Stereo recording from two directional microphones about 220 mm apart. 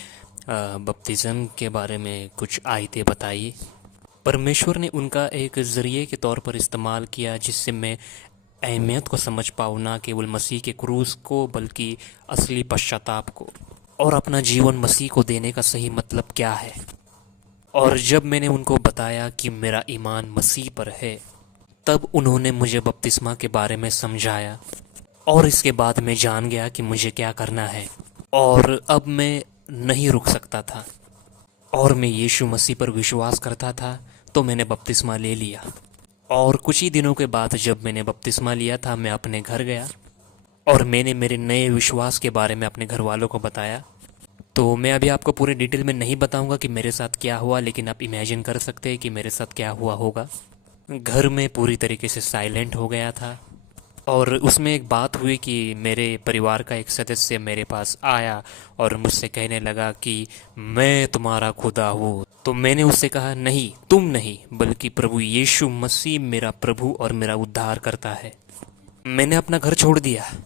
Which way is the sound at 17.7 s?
45° left (ahead or behind).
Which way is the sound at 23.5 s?
45° left (ahead or behind).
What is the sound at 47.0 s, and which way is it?
Speech, 45° left (ahead or behind).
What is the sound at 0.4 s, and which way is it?
Speech, 50° left (ahead or behind).